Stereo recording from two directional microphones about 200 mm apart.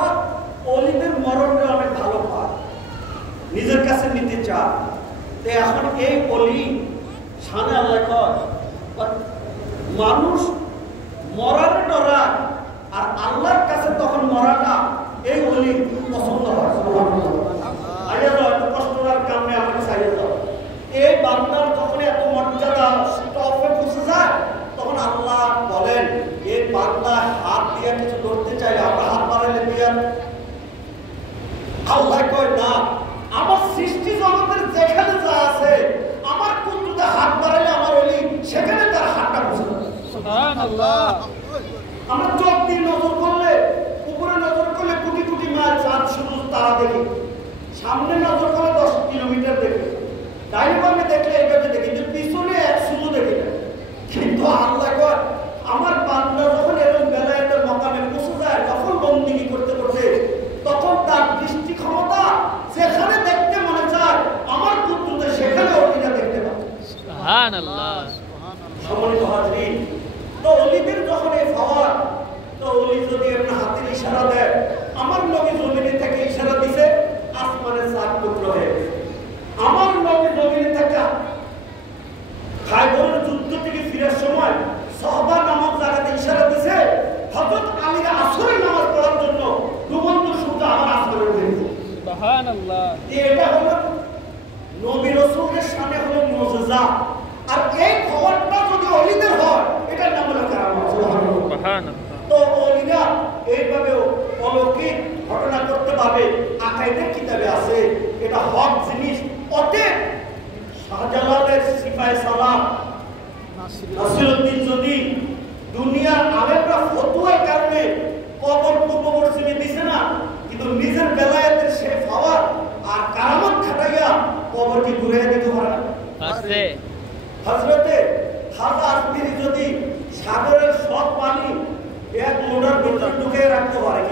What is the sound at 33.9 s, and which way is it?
Music, 20° right (ahead or behind).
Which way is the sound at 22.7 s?
15° right (ahead or behind).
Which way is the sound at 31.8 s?
15° right (ahead or behind).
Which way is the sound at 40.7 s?
10° right (ahead or behind).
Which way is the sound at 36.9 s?
20° right (ahead or behind).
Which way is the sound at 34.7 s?
20° right (ahead or behind).